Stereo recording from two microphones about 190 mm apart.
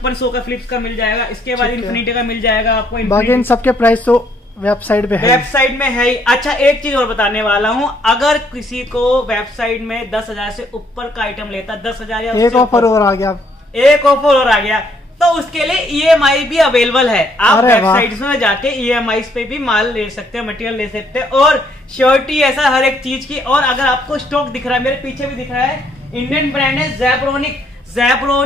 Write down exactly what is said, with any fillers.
One सौ का Philips का मिल जाएगा। इसके बाद इन्फिनिटी का मिल जाएगा आपको। बाकी इन सबके प्राइस तो वेबसाइट पे है, वेबसाइट में है ही। अच्छा एक चीज और बताने वाला हूँ, अगर किसी को वेबसाइट में दस हजार से ऊपर का आइटम लेता, दस हजार या एक ऑफर और आ गया, एक ऑफर और आ गया तो उसके लिए ई एम आई भी अवेलेबल है। आप वेबसाइट में जाके ई एम आई पे भी माल ले सकते हैं, मटेरियल ले सकते हैं, और श्योरिटी ऐसा हर एक चीज की। और अगर आपको स्टॉक दिख रहा है, मेरे पीछे भी दिख रहा है, इंडियन ब्रांड है ज़ेब्रोनिक। ज़ेब्रोनिक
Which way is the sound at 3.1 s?
10° left (ahead or behind).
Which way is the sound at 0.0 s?
60° left (ahead or behind).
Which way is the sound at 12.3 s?
15° left (ahead or behind).